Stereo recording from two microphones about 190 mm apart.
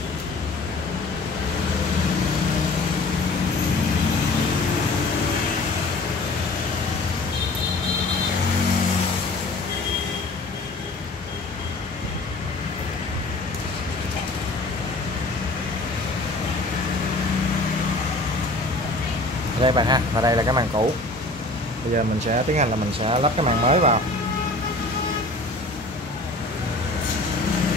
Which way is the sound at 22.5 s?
35° right (ahead or behind).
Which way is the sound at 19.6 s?
20° right (ahead or behind).